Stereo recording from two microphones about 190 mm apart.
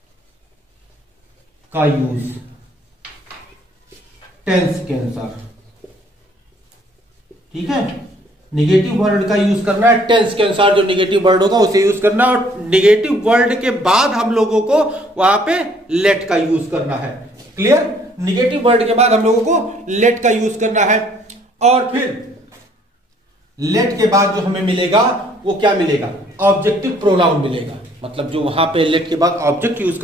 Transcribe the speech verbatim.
का use tense के अनुसार, ठीक है। निगेटिव वर्ड का यूज करना है, टेंस के अनुसार जो निगेटिव वर्ड होगा उसे यूज करना है, और निगेटिव वर्ड के बाद हम लोगों को वहां पे लेट का यूज करना है। क्लियर? निगेटिव वर्ड के बाद हम लोगों को लेट का यूज करना है, और फिर लेट के बाद जो हमें मिलेगा वो क्या मिलेगा? ऑब्जेक्टिव प्रोनाउन मिलेगा। मतलब जो वहां पे लेट के बाद ऑब्जेक्ट यूज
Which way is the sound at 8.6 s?
Centre (ahead or behind).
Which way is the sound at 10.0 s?
25° right (ahead or behind).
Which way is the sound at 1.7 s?
10° right (ahead or behind).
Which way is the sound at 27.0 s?
25° right (ahead or behind).